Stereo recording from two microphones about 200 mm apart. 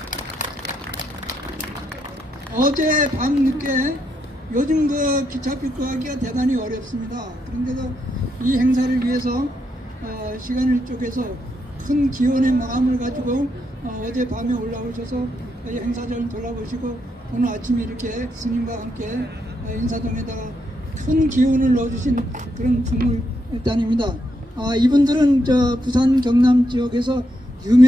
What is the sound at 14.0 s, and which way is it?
Speech, 40° right (ahead or behind).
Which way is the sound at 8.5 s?
45° right (ahead or behind).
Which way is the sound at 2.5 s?
45° right (ahead or behind).